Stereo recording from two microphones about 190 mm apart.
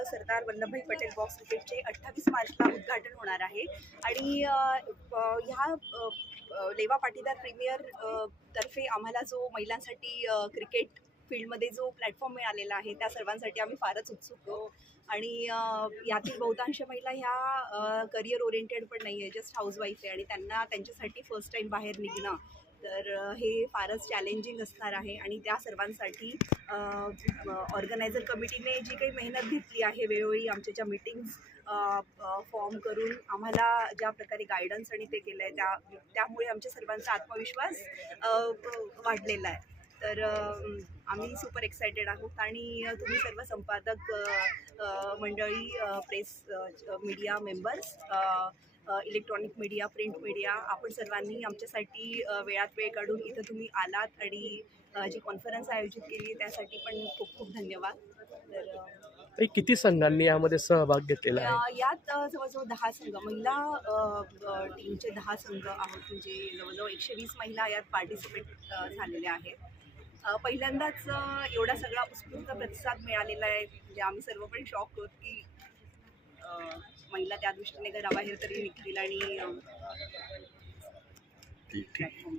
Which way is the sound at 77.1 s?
5° left (ahead or behind).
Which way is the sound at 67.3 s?
10° left (ahead or behind).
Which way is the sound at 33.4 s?
5° left (ahead or behind).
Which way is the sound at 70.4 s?
10° left (ahead or behind).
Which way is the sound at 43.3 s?
5° left (ahead or behind).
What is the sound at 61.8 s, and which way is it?
Speech, 10° left (ahead or behind).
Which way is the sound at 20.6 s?
10° left (ahead or behind).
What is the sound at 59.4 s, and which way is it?
Speech, 20° left (ahead or behind).